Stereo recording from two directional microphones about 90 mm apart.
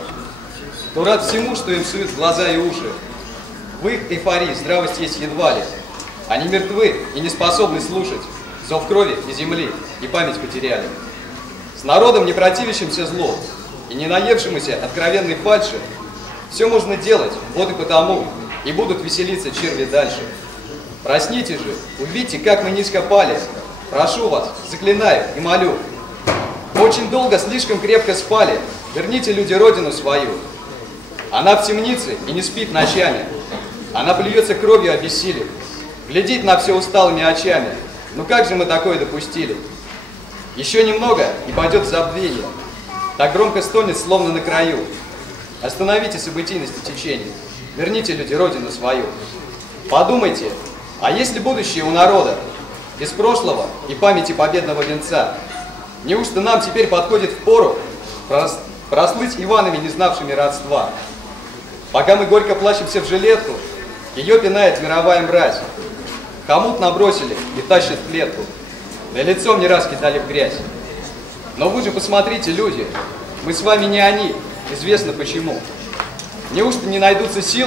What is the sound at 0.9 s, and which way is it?
Speech, 5° right (ahead or behind).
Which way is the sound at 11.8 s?
Centre (ahead or behind).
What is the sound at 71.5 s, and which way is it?
A man's voice, 10° right (ahead or behind).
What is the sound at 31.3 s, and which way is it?
Speech, centre (ahead or behind).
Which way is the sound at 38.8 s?
Centre (ahead or behind).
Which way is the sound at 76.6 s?
10° right (ahead or behind).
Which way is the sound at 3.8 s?
Centre (ahead or behind).